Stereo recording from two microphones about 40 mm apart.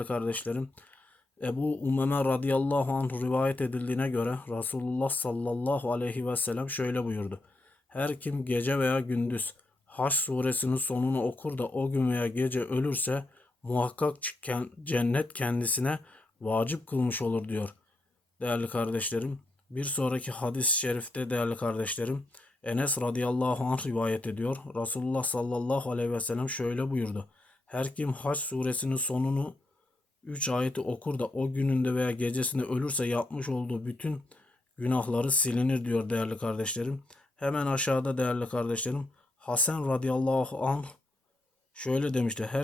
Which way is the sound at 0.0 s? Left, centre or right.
Left.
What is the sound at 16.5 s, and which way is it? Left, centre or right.
Speech, left.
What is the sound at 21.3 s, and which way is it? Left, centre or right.
Speech, left.